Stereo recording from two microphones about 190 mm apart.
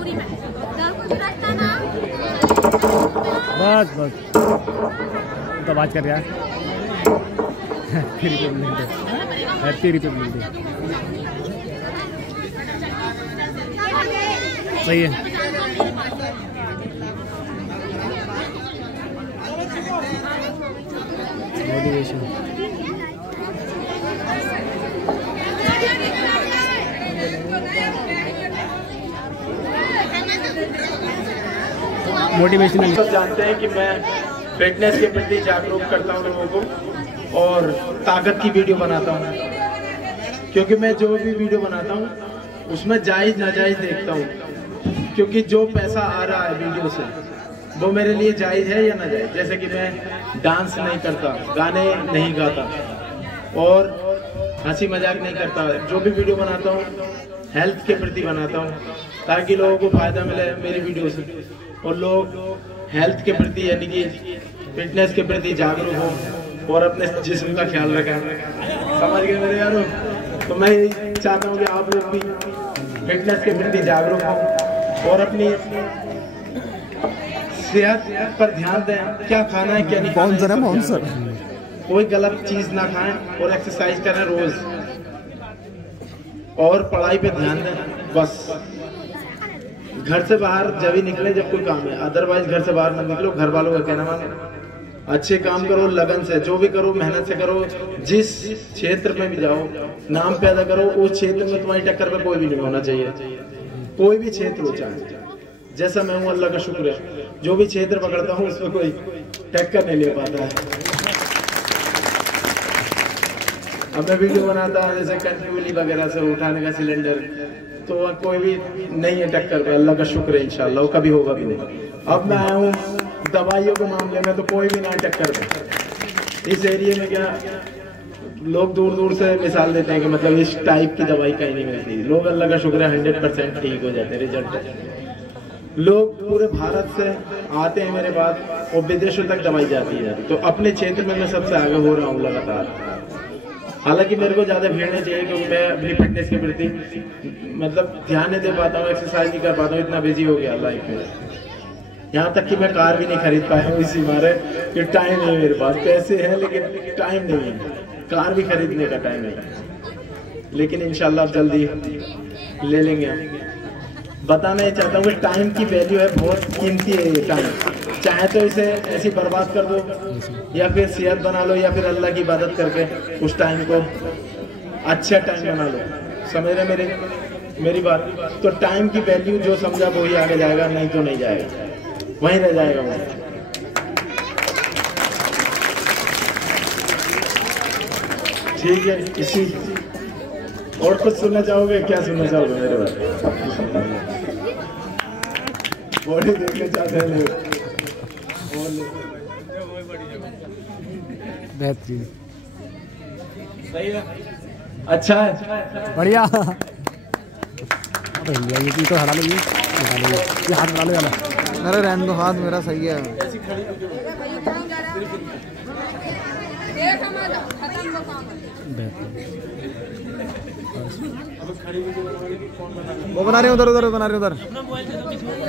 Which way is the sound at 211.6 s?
5° right (ahead or behind).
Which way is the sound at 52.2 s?
Centre (ahead or behind).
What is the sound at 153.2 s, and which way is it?
A man's voice, 5° right (ahead or behind).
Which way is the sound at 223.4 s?
10° right (ahead or behind).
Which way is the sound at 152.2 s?
35° left (ahead or behind).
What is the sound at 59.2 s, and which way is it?
A man's voice, 5° left (ahead or behind).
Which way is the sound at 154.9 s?
35° left (ahead or behind).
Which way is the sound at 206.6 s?
10° right (ahead or behind).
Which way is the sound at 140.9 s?
35° left (ahead or behind).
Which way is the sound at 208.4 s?
25° left (ahead or behind).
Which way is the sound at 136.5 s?
35° left (ahead or behind).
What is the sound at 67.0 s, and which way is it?
A man's voice, centre (ahead or behind).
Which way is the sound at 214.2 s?
25° left (ahead or behind).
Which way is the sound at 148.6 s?
10° right (ahead or behind).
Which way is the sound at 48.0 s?
5° left (ahead or behind).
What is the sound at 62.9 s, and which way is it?
A man's voice, centre (ahead or behind).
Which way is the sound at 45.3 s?
5° left (ahead or behind).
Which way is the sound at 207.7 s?
10° left (ahead or behind).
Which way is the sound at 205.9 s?
15° left (ahead or behind).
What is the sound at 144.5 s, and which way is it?
A man's voice, 10° right (ahead or behind).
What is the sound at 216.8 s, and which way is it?
Speech, 25° left (ahead or behind).